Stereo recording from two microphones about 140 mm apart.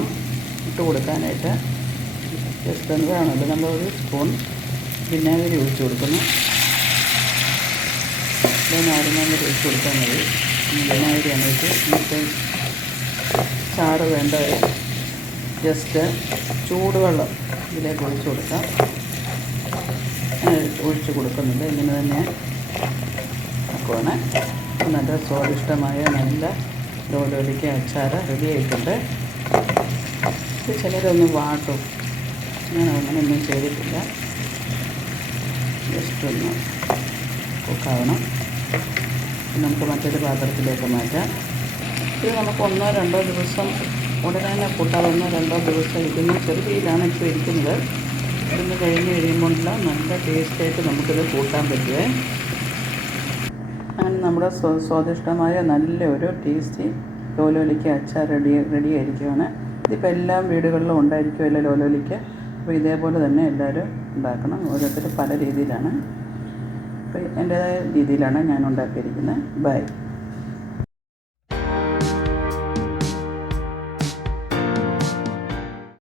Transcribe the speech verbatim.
ഇട്ട് കൊടുക്കാനായിട്ട് ജസ്റ്റ് ഒന്ന് വേണമല്ലോ. നമ്മളൊരു സ്പൂൺ വിനാഗിരി ഒഴിച്ച് കൊടുക്കുന്നു. നാരങ്ങ ഒഴിച്ച് കൊടുത്താൽ മതി. വിനാഗിരിയാണ് വെച്ച് നമുക്ക് ചാറ് വേണ്ടവർ ജസ്റ്റ് ചൂടുവെള്ളം ഇതിലേക്ക് ഒഴിച്ച് കൊടുക്കാം. ഒഴിച്ച് കൊടുക്കുന്നുണ്ട്. ഇങ്ങനെ തന്നെ ആക്കുവാണ്. നല്ല സ്വാദിഷ്ടമായ നല്ല ലോലോലിക്ക അച്ചാർ റെഡി ആയിട്ടുണ്ട്. ചിലരൊന്ന് വാട്ടും, ഞാൻ അങ്ങനെയൊന്നും ചെയ്തിട്ടില്ല. ജസ്റ്റ് ഒന്ന് കുക്കാവണം. നമുക്ക് മറ്റൊരു പാത്രത്തിലേക്ക് മാറ്റാം. ഇത് നമുക്ക് ഒന്നോ രണ്ടോ ദിവസം ഉടനെ തന്നെ കൂട്ടാതെ ഒന്നോ രണ്ടോ ദിവസം ഇരിക്കുന്ന ചെറുതീയിലാണ് ഇപ്പോൾ ഇരിക്കുന്നത്. ഇതൊന്ന് കഴിഞ്ഞ് കഴിയുമ്പോഴുള്ള നല്ല ടേസ്റ്റായിട്ട് നമുക്കിത് കൂട്ടാൻ പറ്റുമേ. അങ്ങനെ നമ്മുടെ സ്വാദിഷ്ടമായ നല്ലൊരു ടേസ്റ്റി ലോലോലിക്ക അച്ചാർ റെഡി റെഡി ആയിരിക്കുകയാണ്. ഇതിപ്പോൾ എല്ലാ വീടുകളിലും ഉണ്ടായിരിക്കുമല്ലോ ലോലോലിക്ക. അപ്പോൾ ഇതേപോലെ തന്നെ എല്ലാവരും ഉണ്ടാക്കണം. ഓരോരുത്തർ പല രീതിയിലാണ്. അപ്പോൾ എൻ്റേതായ രീതിയിലാണ് ഞാൻ ഉണ്ടാക്കിയിരിക്കുന്നത്. ബൈ.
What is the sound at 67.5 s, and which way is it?
A woman's voice, 15° right (ahead or behind).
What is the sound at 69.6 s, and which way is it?
A woman's voice, 15° right (ahead or behind).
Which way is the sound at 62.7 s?
15° right (ahead or behind).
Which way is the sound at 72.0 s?
Centre (ahead or behind).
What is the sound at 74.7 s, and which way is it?
Music, centre (ahead or behind).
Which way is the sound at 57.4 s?
15° right (ahead or behind).